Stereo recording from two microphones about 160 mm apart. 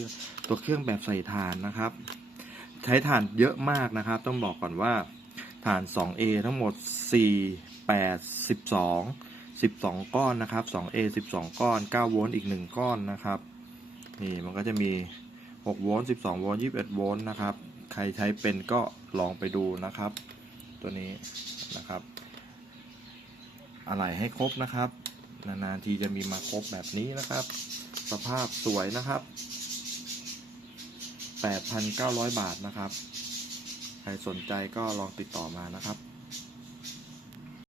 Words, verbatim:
ตัวเครื่องแบบใส่ถ่านนะครับใช้ถ่านเยอะมากนะครับต้องบอกก่อนว่าถ่าน สองเอ ทั้งหมดสี่ แปด สิบสอง สิบสองก้อนนะครับ สองเอ สิบสองก้อนเก้าโวลต์อีกหนึ่งก้อนนะครับนี่มันก็จะมีหกโวลต์สิบสองโวลต์ยี่สิบเอ็ดโวลต์นะครับใครใช้เป็นก็ลองไปดูนะครับตัวนี้นะครับอะไรให้ครบนะครับนานๆทีจะมีมาครบแบบนี้นะครับสภาพสวยนะครับ แปดพันเก้าร้อย บาทนะครับใครสนใจก็ลองติดต่อมานะครับ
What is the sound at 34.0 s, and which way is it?
Speech, 20° right (ahead or behind).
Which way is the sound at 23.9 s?
25° right (ahead or behind).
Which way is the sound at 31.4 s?
15° right (ahead or behind).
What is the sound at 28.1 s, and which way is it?
Rub, 15° right (ahead or behind).